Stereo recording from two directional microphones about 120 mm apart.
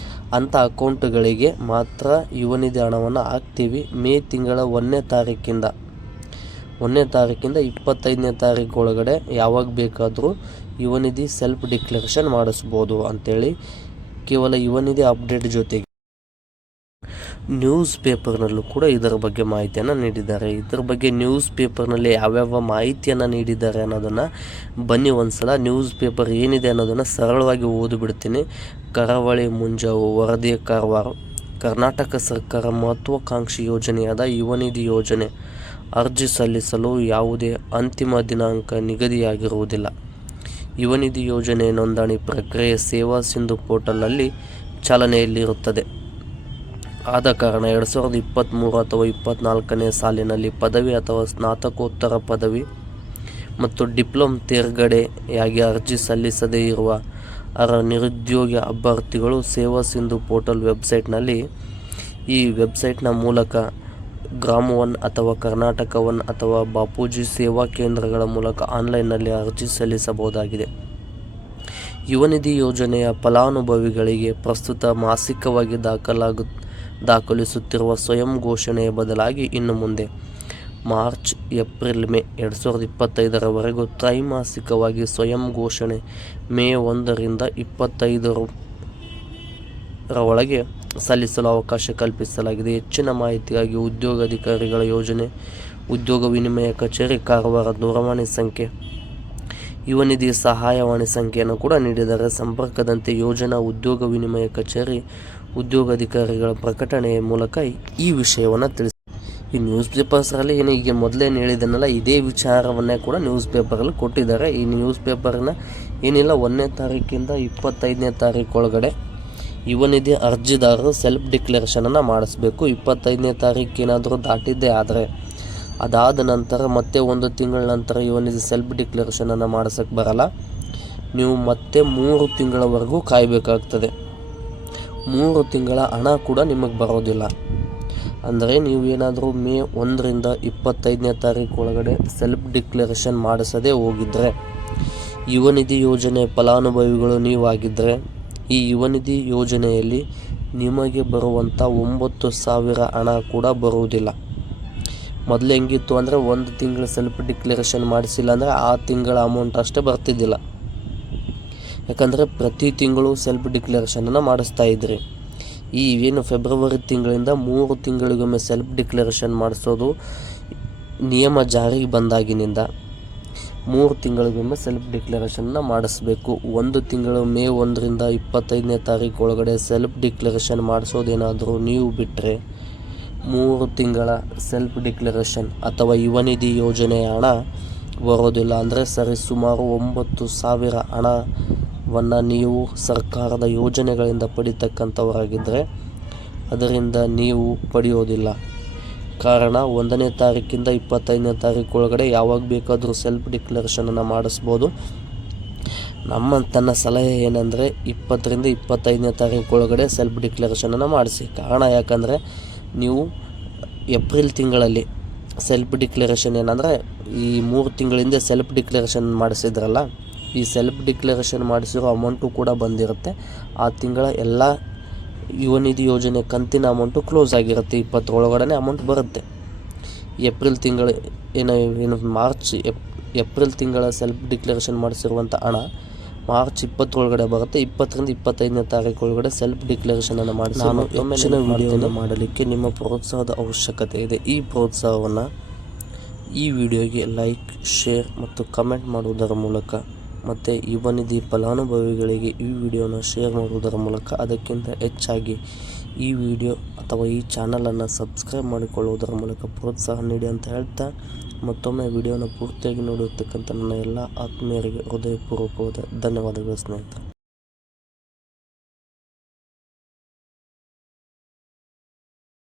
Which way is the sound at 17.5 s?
5° right (ahead or behind).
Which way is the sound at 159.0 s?
35° right (ahead or behind).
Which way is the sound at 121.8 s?
35° right (ahead or behind).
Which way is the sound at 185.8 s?
45° right (ahead or behind).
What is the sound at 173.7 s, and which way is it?
Speech, 15° right (ahead or behind).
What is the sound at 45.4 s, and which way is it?
Speech, 10° right (ahead or behind).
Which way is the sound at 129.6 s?
35° right (ahead or behind).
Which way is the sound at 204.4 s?
40° right (ahead or behind).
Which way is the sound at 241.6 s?
35° right (ahead or behind).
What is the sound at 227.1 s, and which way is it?
A man's voice, 40° right (ahead or behind).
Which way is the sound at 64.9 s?
15° right (ahead or behind).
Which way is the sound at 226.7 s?
20° right (ahead or behind).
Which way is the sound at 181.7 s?
45° right (ahead or behind).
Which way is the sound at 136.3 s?
30° right (ahead or behind).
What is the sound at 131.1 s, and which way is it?
Speech, 25° right (ahead or behind).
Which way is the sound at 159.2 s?
20° right (ahead or behind).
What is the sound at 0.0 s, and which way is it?
A man's voice, 35° right (ahead or behind).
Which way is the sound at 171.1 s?
35° right (ahead or behind).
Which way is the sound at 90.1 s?
15° right (ahead or behind).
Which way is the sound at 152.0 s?
35° right (ahead or behind).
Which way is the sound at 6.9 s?
40° right (ahead or behind).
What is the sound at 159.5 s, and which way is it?
Speech, 35° right (ahead or behind).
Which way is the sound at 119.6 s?
60° right (ahead or behind).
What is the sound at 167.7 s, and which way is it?
Speech, 35° right (ahead or behind).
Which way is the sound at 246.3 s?
45° right (ahead or behind).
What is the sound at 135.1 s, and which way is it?
Speech, 15° right (ahead or behind).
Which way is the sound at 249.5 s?
40° right (ahead or behind).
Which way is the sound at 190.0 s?
30° right (ahead or behind).